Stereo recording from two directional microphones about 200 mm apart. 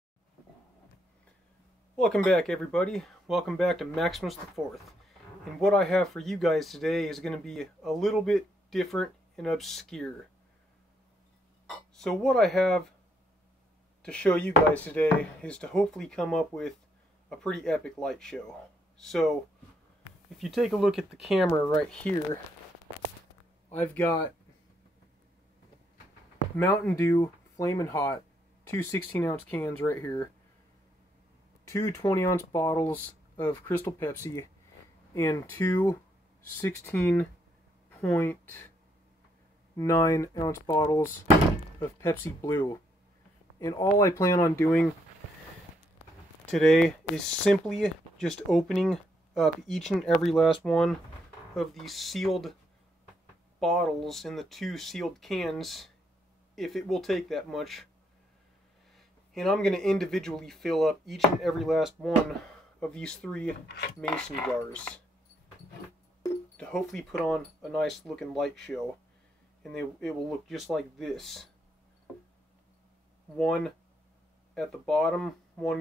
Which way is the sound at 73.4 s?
5° left (ahead or behind).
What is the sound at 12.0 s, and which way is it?
Speech, centre (ahead or behind).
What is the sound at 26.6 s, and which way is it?
Speech, 15° left (ahead or behind).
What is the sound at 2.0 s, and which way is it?
Speech, 5° left (ahead or behind).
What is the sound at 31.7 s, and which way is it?
Speech, 15° left (ahead or behind).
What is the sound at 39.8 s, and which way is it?
Speech, 15° left (ahead or behind).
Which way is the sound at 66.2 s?
5° left (ahead or behind).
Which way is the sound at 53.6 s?
Centre (ahead or behind).